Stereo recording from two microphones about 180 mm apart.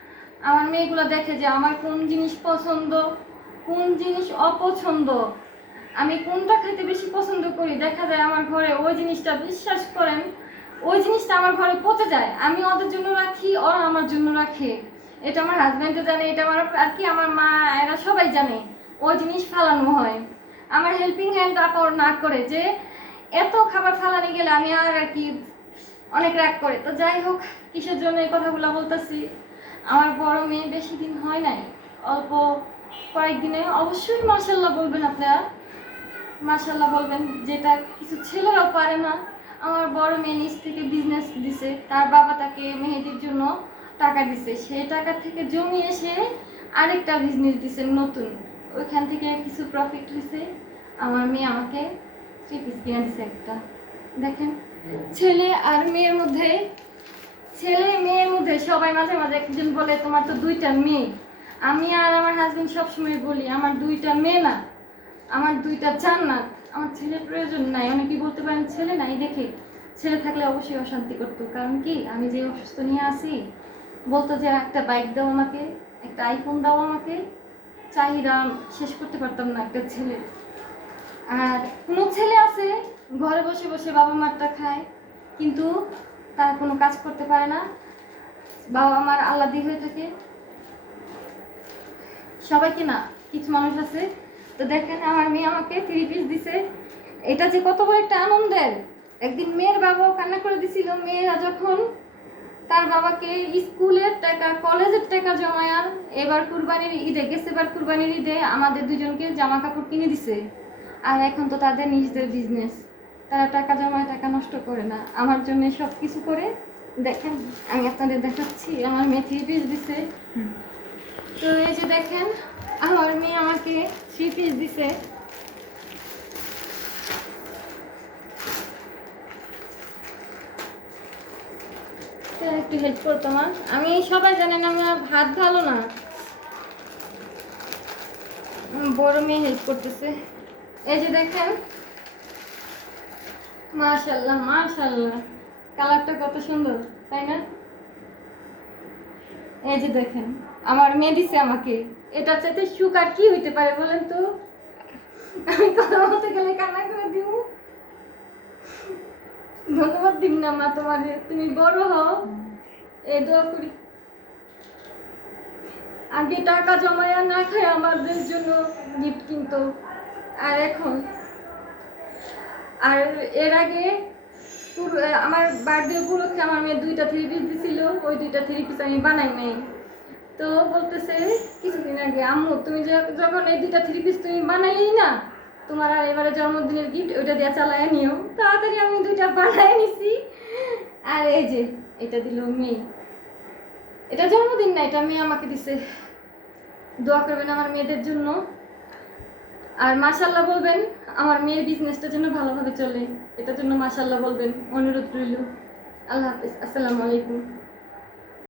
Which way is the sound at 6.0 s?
15° right (ahead or behind).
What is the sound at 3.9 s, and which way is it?
A woman's voice, 15° right (ahead or behind).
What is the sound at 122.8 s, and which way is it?
A woman's voice, 30° right (ahead or behind).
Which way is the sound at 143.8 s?
20° right (ahead or behind).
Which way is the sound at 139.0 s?
40° right (ahead or behind).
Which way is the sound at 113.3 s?
15° right (ahead or behind).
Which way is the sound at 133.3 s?
30° right (ahead or behind).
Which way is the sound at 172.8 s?
20° right (ahead or behind).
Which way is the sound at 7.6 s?
15° right (ahead or behind).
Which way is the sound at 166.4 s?
20° right (ahead or behind).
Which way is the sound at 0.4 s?
15° right (ahead or behind).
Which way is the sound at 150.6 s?
30° right (ahead or behind).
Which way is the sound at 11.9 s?
15° right (ahead or behind).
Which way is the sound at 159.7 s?
20° right (ahead or behind).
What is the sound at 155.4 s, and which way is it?
A woman's voice, 15° right (ahead or behind).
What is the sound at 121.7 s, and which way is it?
A woman's voice, 20° right (ahead or behind).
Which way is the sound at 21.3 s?
15° right (ahead or behind).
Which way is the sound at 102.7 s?
20° right (ahead or behind).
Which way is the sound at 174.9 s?
15° right (ahead or behind).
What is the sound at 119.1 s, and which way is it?
Speech, 15° right (ahead or behind).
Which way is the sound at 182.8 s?
20° right (ahead or behind).